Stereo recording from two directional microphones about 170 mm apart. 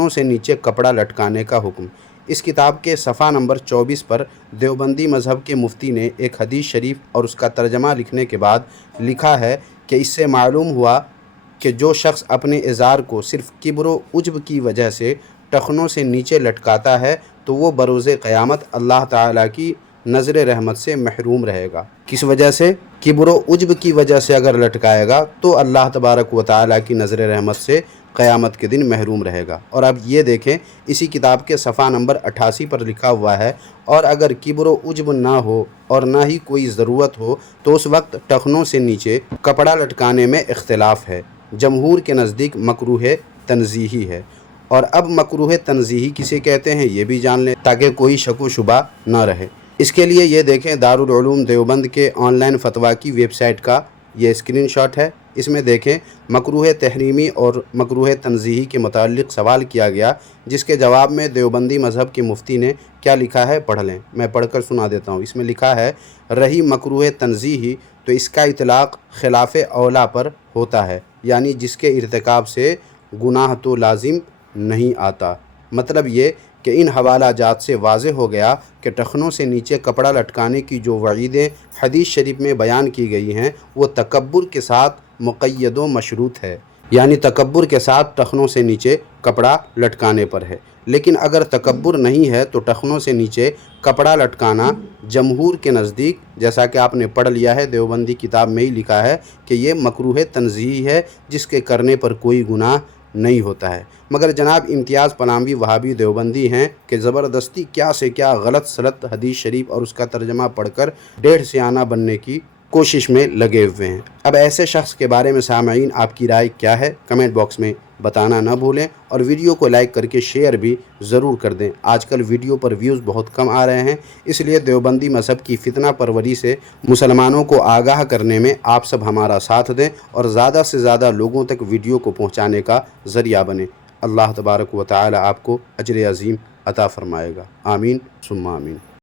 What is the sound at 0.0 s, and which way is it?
Speech, 30° left (ahead or behind).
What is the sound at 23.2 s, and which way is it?
Speech, 30° left (ahead or behind).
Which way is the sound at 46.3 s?
35° left (ahead or behind).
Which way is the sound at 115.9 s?
35° left (ahead or behind).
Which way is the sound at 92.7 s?
30° left (ahead or behind).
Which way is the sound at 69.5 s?
35° left (ahead or behind).